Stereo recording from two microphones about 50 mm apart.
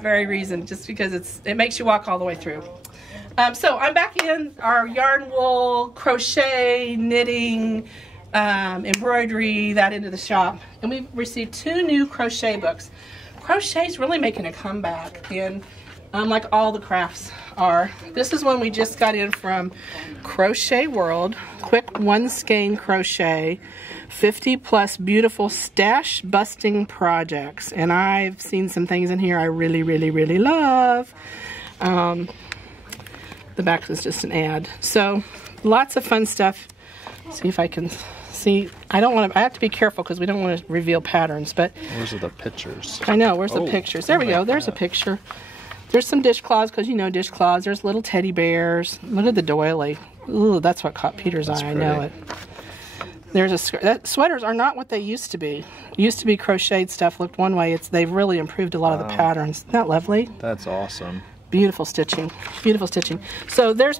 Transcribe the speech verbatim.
very reason, just because it's it makes you walk all the way through. Um, so I'm back in our yarn wool, crochet, knitting, um, embroidery, that into the shop. And we've received two new crochet books. Crochet's really making a comeback, and um, like all the crafts are. This is one we just got in from Crochet World. Quick one skein crochet, fifty plus beautiful stash busting projects. And I've seen some things in here I really, really, really love. Um, the back is just an ad. So lots of fun stuff. See if I can see. I don't want to, I have to be careful because we don't want to reveal patterns, but where's the pictures? I know, where's oh, the pictures? There we go. There's that. a picture. There's some dishcloths, because you know dishcloths. There's little teddy bears. Look at the doily. Ooh, that's what caught Peter's that's eye. Pretty. I know it. There's a skirt. That, sweaters are not what they used to be. Used to be crocheted stuff looked one way. It's they've really improved a lot wow. of the patterns. Isn't that lovely? That's awesome. Beautiful stitching. Beautiful stitching. So there's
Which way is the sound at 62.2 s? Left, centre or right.
Right.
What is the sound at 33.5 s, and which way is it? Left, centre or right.
Speech, right.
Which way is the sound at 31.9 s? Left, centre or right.
Right.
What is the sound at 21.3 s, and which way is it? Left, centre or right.
Zipper, right.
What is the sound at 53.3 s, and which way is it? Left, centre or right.
Speech, right.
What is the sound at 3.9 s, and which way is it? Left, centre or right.
A woman's voice, centre.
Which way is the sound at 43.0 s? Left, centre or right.
Right.